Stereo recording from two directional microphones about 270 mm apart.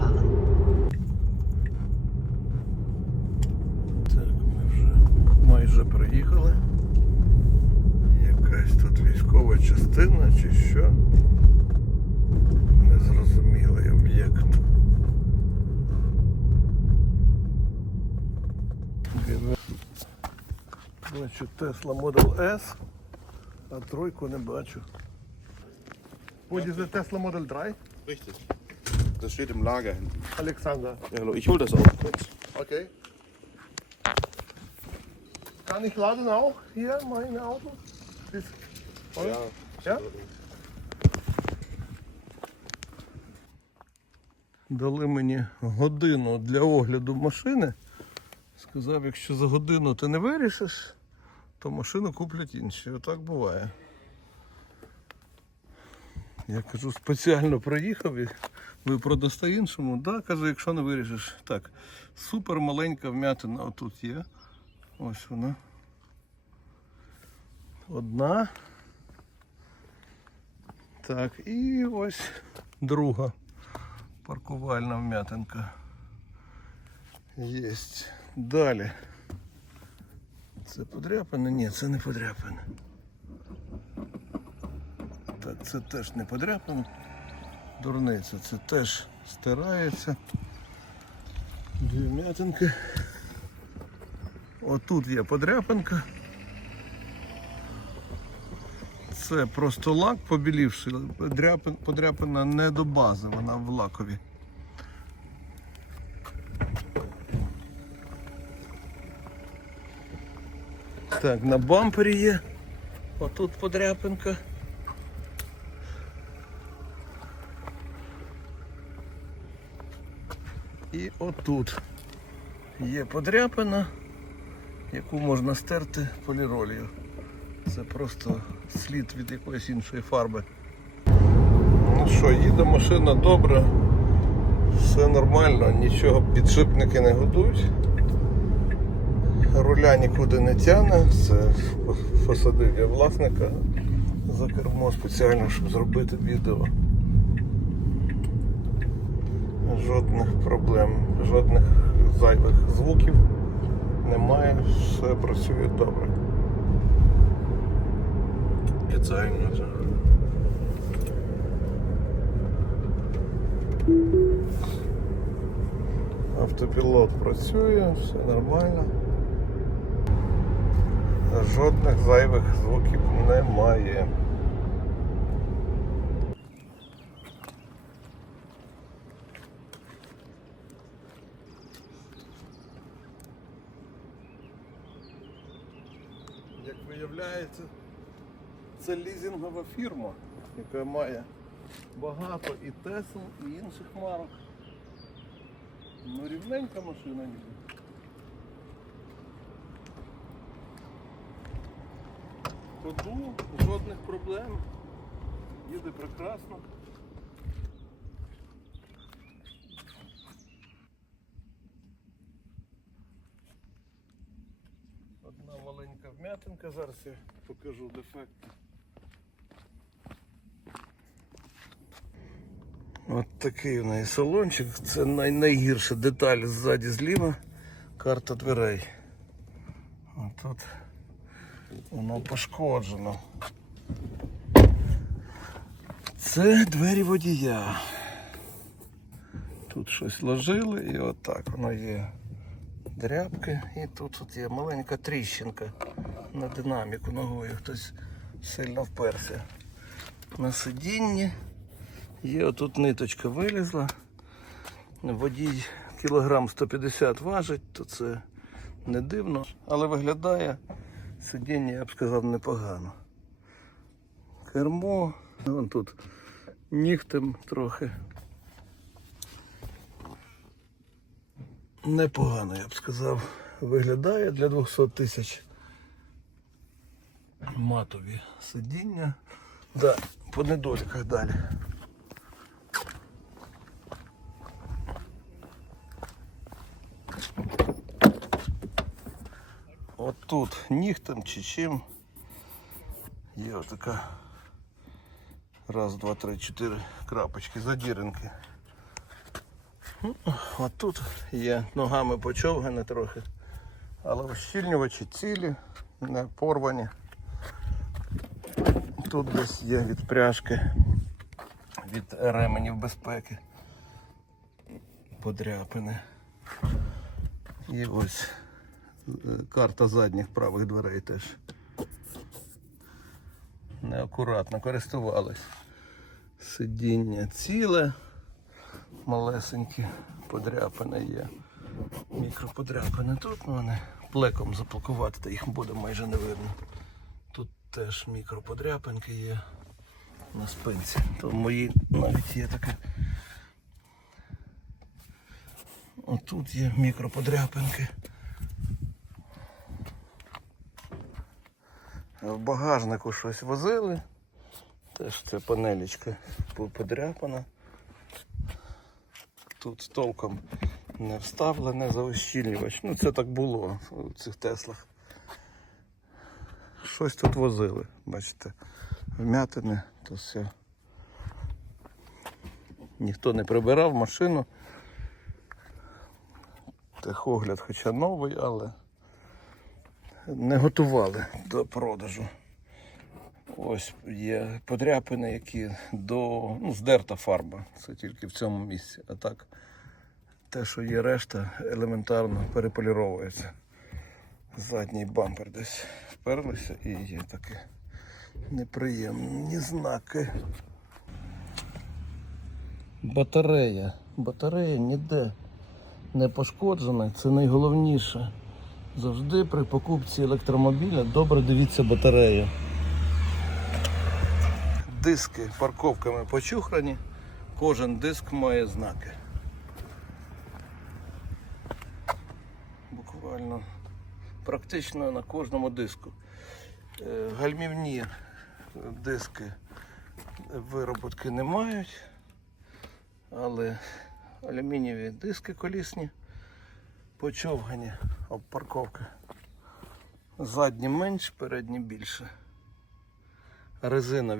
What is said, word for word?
Так, ми вже майже приїхали. Якась тут військова частина чи що? Незрозумілий об'єкт. Бачу Tesla Model S, а тройку не бачу. Wo diese Tesla Model drei? Richtig. Das steht im Lager hinten. Alexander. Ja, hallo, ich hol das auch kurz. Okay. Kann ich laden auch hier mein Auto? Ist voll? Ja. Ja? Дали мені годину для огляду машини. Сказав, якщо за годину ти не вирішиш, то машину куплять інші. Отак буває. Я кажу, спеціально приїхав і ви продасте іншому? Да, кажу, якщо не вирішиш. Так, супер маленька вмятина отут є. Ось вона. Одна. Так, і ось друга паркувальна вмятинка. Єсть. Далі. Це подряпане? Ні, це не подряпане. Так, це теж не подряпане. Дурниця, це теж стирається. Дві вмятинки. Отут є подряпинка. Це просто лак побілівший. Подряпина не до бази, вона в лакові. Так, на бампері є. Отут подряпинка. І отут є подряпина, яку можна стерти поліролью. Це просто слід від якоїсь іншої фарби. Ну що, їде машина добре, все нормально, нічого підшипники не гудуть. Руля нікуди не тягне, це посадив я власника за кермо спеціально, щоб зробити відео. Жодних проблем, жодних зайвих звуків немає, все працює добре. Спеціально. Автопілот працює, все нормально. Жодних зайвих звуків немає. Як виявляється, це лізингова фірма, яка має багато і Тесл, і інших марок. Ну, рівненька машина ніби. Ходу, жодних проблем, їде прекрасно. Одна маленька вмятинка, зараз я покажу дефекти. От такий у неї салончик, це най найгірша деталь ззаді зліва, карта дверей. От тут воно пошкоджено. Це двері водія. Тут щось ложили і отак воно є. Дрябки і тут от є маленька тріщинка на динаміку ногою. Хтось сильно вперся. На сидінні є отут ниточка вилізла. Водій кілограм сто п'ятдесят важить, то це не дивно. Але виглядає сидіння, я б сказав, непогано. Кермо, вон тут нігтем трохи. Непогано, я б сказав, виглядає для двохсот тисяч. Матові сидіння. Да, по недоліках далі. От тут нігтем чи чим є отака раз, два, три, чотири крапочки, задіринки. А тут є ногами почовгане трохи, але ущільнювачі цілі, не порвані. Тут десь є від пряжки, від ременів безпеки, подряпини. І ось карта задніх правих дверей теж. Неакуратно користувались. Сидіння ціле. Малесенькі подряпини є. Мікроподряпини тут, ну вони плеком заплакувати, та їх буде майже не видно. Тут теж мікроподряпинки є на спинці. То мої навіть є таке. Отут є мікроподряпинки. В багажнику щось возили. Теж ця панелечка подряпана. Тут толком не вставлене заощільнювач. Ну це так було в цих Теслах. Щось тут возили, бачите, вмятини, то все. Ніхто не прибирав машину. Техогляд хоча новий, але не готували до продажу. Ось є подряпини, які до... ну, здерта фарба, це тільки в цьому місці. А так, те, що є решта, елементарно переполіровується. Задній бампер десь вперлися і є такі неприємні знаки. Батарея. Батарея ніде не пошкоджена, це найголовніше. Завжди при покупці електромобіля добре дивіться батарею. Диски парковками почухрані, кожен диск має знаки. Буквально, практично на кожному диску. Гальмівні диски вироботки не мають, але алюмінієві диски колісні, почовгані об парковки. Задні менше, передні більше. Резина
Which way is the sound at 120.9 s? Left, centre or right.
Centre.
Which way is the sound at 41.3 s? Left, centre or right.
Right.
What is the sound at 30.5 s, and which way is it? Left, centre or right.
Speech, centre.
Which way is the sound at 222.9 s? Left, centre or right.
Centre.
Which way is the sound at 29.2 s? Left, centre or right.
Centre.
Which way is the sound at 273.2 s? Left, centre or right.
Centre.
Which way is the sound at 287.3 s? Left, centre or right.
Left.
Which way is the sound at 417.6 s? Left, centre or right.
Centre.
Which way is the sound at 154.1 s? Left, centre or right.
Centre.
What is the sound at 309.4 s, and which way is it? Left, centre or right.
Speech, centre.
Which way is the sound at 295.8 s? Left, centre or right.
Centre.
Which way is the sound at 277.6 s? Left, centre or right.
Right.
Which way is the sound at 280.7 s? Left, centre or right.
Centre.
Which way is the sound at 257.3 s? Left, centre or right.
Centre.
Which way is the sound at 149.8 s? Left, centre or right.
Centre.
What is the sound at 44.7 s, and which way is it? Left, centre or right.
Speech, centre.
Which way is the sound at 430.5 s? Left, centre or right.
Centre.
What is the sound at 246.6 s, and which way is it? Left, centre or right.
Speech, centre.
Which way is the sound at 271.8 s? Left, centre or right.
Left.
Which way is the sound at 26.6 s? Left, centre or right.
Centre.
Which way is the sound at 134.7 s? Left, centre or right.
Centre.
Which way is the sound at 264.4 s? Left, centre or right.
Centre.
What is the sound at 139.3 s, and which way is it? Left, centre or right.
Speech, centre.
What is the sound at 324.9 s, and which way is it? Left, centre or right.
Speech, centre.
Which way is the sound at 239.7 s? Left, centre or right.
Centre.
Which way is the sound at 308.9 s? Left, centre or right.
Centre.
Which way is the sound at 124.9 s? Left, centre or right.
Centre.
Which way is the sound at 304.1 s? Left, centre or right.
Centre.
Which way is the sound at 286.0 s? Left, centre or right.
Centre.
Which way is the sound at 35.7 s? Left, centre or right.
Centre.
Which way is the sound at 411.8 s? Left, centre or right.
Right.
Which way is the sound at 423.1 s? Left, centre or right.
Centre.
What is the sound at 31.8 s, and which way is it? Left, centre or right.
Speech, right.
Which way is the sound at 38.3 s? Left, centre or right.
Centre.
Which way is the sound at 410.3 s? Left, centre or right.
Right.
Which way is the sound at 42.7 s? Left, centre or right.
Centre.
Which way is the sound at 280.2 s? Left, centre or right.
Centre.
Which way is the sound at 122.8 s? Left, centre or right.
Centre.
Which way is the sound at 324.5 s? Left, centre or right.
Centre.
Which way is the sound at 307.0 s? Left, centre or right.
Centre.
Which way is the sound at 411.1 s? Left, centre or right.
Centre.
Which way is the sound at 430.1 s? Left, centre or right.
Centre.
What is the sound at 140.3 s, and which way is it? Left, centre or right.
Speech, centre.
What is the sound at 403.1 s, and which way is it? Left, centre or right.
A man's voice, right.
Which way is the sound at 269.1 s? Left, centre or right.
Left.